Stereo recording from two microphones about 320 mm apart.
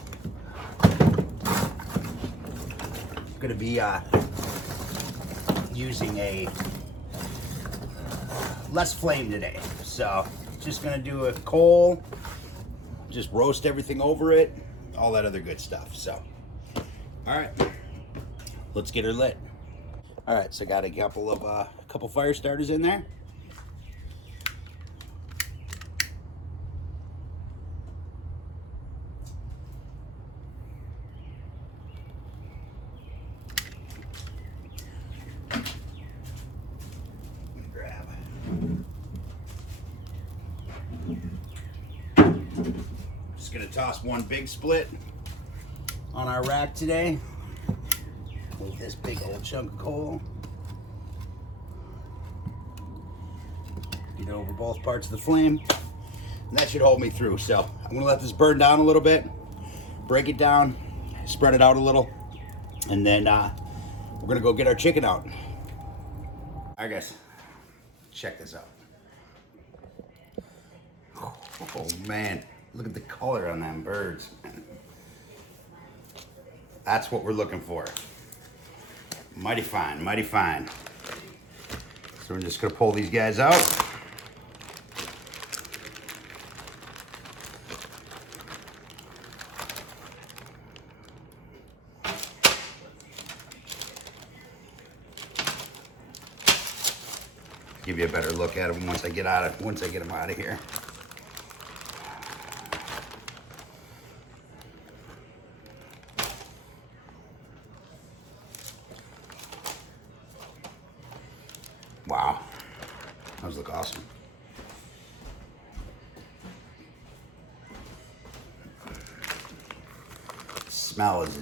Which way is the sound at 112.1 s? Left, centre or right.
Centre.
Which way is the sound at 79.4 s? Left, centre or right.
Centre.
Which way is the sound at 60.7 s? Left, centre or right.
Left.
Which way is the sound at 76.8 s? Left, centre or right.
Centre.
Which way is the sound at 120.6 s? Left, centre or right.
Centre.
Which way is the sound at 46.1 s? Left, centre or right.
Centre.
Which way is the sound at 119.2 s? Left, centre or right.
Centre.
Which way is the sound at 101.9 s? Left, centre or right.
Centre.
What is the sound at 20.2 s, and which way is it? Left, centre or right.
Speech, centre.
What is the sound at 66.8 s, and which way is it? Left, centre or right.
Speech, centre.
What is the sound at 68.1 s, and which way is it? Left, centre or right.
Speech, centre.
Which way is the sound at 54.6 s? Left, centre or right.
Centre.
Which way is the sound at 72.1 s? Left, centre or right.
Centre.